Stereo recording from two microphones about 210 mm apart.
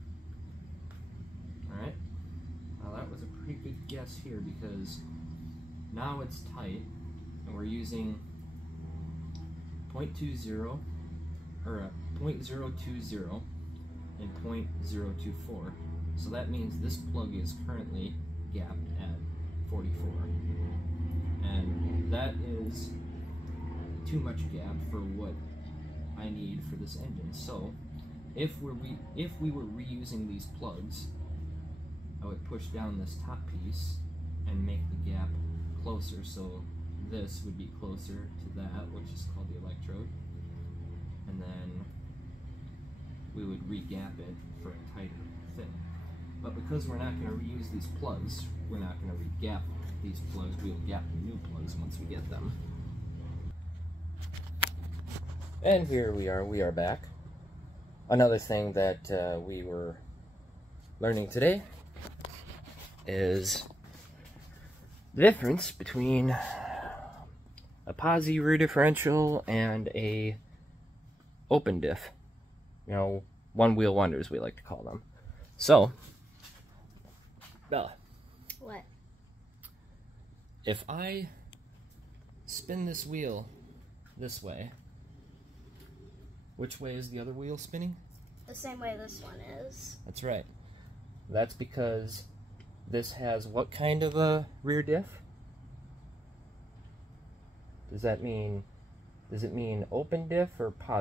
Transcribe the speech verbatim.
Alright. Well, that was a pretty good guess here because now it's tight and we're using point two zero or a point zero two zero and point zero two four. So that means this plug is currently gapped at forty-four. And that is too much gap for what I need for this engine. So if we're re if we were reusing these plugs, I would push down this top piece and make the gap closer, so this would be closer to that, which is called the electrode, and then we would re-gap it for a tighter fit. But because we're not going to reuse these plugs, we're not going to re-gap these plugs, we'll gap the new plugs once we get them. And here we are, we are back. Another thing that uh, we were learning today is the difference between a posi rear differential and a open diff. You know, one wheel wonders we like to call them. So, Bella. What? If I spin this wheel this way, which way is the other wheel spinning? The same way this one is. That's right. That's because this has what kind of a rear diff? Does that mean, does it mean open diff or positive?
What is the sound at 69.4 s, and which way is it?
Speech, centre (ahead or behind).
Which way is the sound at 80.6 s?
20° right (ahead or behind).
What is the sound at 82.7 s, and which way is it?
Speech, 40° right (ahead or behind).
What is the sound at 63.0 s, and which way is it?
Speech, centre (ahead or behind).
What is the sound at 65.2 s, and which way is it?
Speech, 5° left (ahead or behind).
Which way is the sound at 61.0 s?
10° left (ahead or behind).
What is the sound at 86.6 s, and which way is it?
Speech, 30° right (ahead or behind).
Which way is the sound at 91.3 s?
20° right (ahead or behind).